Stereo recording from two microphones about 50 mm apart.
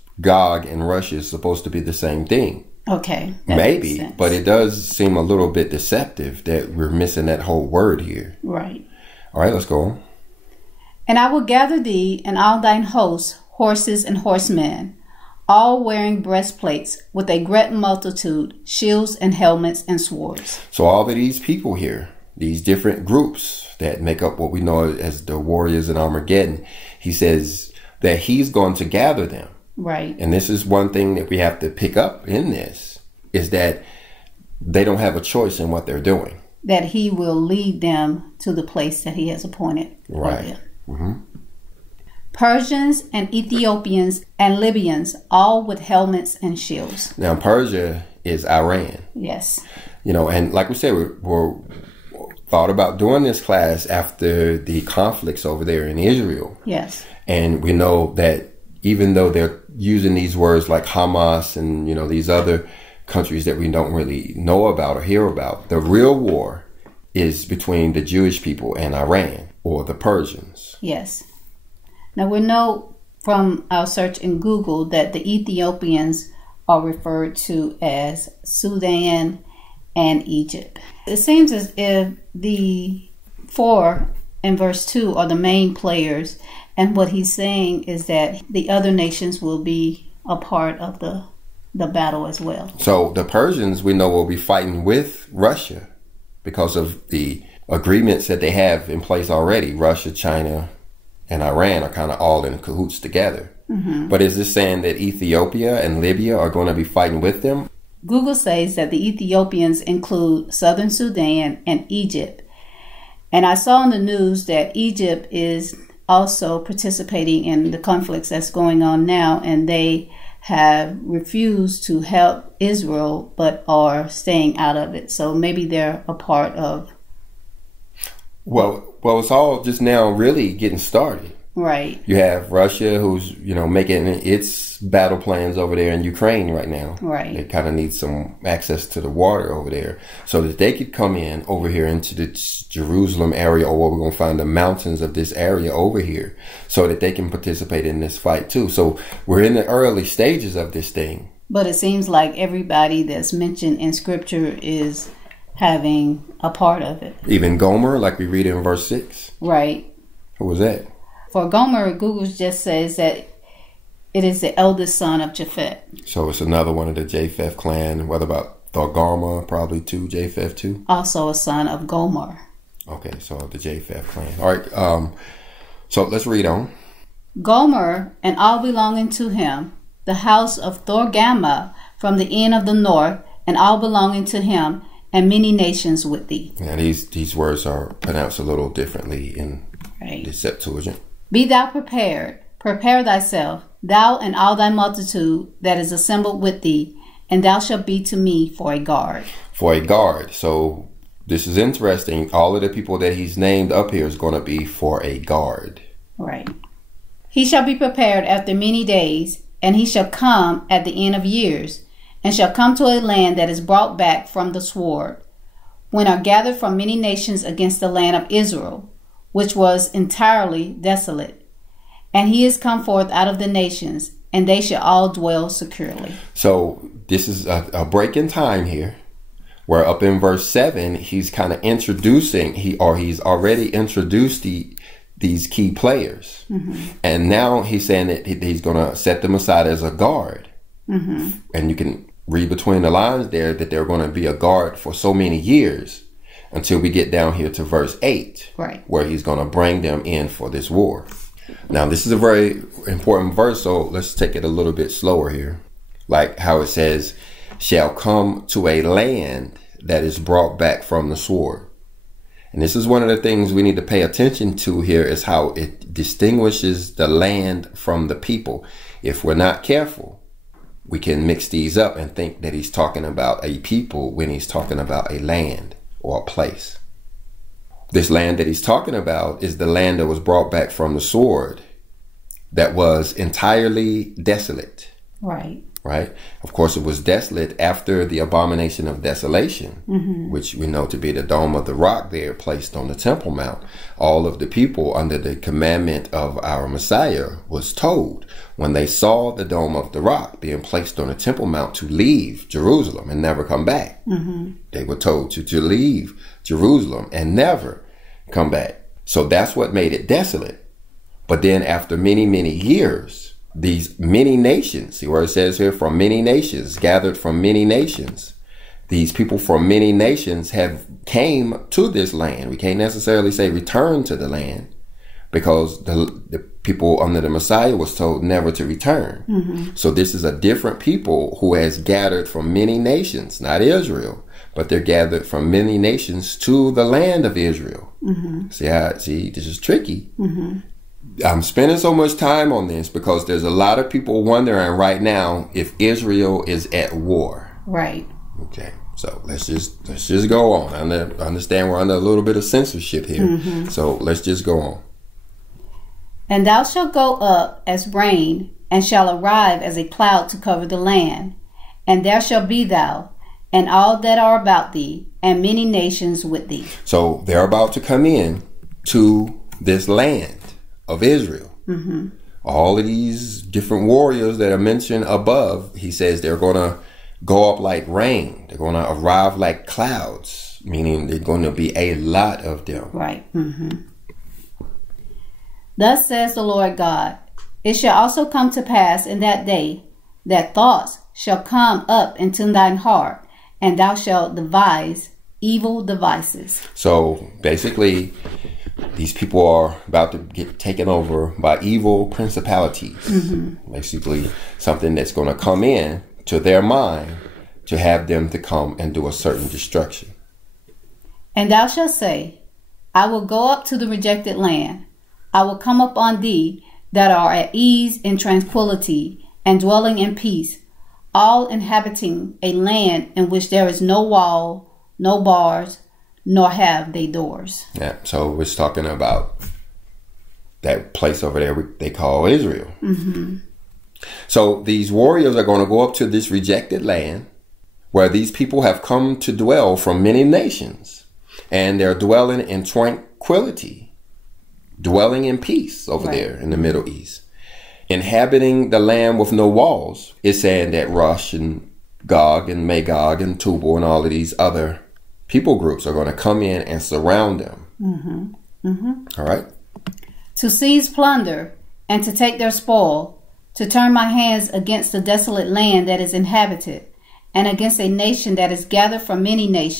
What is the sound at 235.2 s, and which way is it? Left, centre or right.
Speech, right.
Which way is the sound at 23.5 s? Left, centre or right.
Right.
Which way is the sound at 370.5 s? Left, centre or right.
Centre.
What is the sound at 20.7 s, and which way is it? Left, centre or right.
Speech, right.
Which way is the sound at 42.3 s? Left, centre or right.
Centre.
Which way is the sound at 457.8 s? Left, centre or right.
Left.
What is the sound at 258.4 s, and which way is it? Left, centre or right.
Speech, centre.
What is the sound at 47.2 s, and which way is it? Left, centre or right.
Speech, right.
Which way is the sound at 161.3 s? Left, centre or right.
Centre.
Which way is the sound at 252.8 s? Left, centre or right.
Centre.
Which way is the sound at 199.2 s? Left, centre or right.
Right.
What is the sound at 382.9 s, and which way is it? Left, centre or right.
Speech, left.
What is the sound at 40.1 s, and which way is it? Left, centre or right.
Speech, right.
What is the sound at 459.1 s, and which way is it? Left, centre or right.
Speech, centre.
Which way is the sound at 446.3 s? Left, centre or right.
Centre.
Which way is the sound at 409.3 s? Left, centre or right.
Centre.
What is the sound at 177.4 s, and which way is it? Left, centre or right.
A woman's voice, centre.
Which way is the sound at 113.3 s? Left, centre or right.
Centre.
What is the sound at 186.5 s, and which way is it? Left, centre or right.
Speech, centre.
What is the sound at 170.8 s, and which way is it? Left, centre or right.
A woman's voice, centre.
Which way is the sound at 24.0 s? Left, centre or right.
Right.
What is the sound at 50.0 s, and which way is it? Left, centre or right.
Speech, right.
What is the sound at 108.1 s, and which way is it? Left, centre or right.
Speech, centre.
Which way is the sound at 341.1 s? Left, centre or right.
Centre.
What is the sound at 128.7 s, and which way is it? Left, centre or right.
Speech, right.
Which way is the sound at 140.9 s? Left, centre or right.
Right.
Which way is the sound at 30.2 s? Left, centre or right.
Right.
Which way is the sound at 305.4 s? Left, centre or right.
Centre.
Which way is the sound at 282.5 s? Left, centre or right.
Centre.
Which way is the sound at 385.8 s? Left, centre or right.
Left.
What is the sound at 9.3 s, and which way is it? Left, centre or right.
Speech, right.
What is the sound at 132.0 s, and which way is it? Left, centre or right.
Speech, right.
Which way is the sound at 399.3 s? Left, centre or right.
Centre.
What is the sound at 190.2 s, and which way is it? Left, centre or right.
Speech, right.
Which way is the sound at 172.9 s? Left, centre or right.
Right.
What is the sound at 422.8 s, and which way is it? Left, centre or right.
Speech, left.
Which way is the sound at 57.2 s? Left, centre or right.
Right.